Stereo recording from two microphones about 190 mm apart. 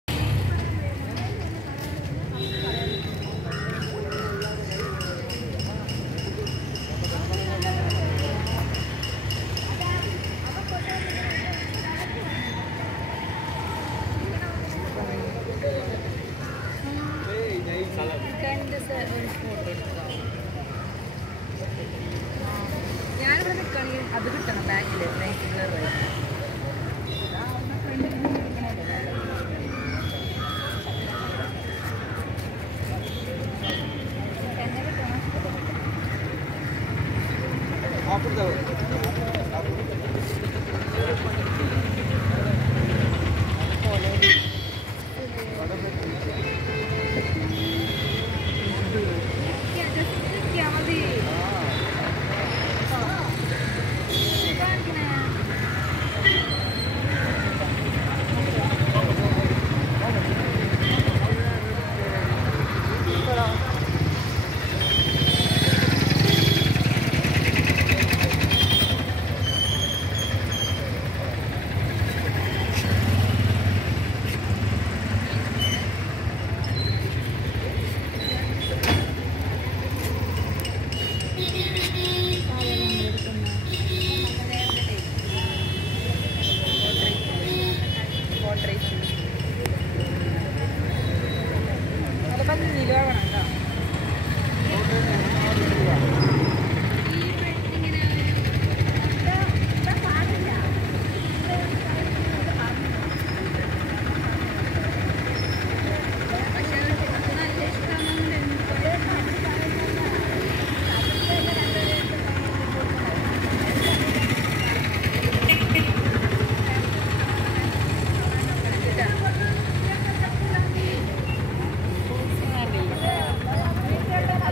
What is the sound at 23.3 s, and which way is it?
Vehicle, 50° right (ahead or behind).